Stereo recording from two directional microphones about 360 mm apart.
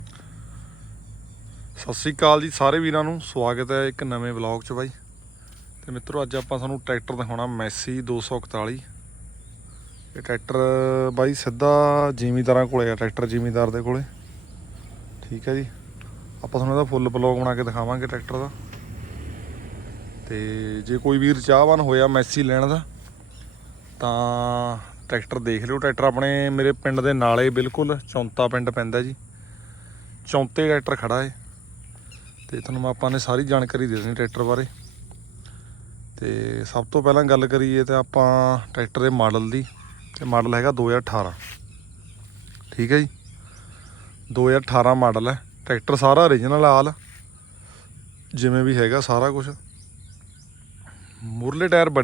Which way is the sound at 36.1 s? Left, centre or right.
Right.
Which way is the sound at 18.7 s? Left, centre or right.
Right.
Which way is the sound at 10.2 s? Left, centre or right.
Centre.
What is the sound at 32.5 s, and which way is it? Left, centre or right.
Speech, centre.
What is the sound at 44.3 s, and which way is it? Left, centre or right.
Speech, centre.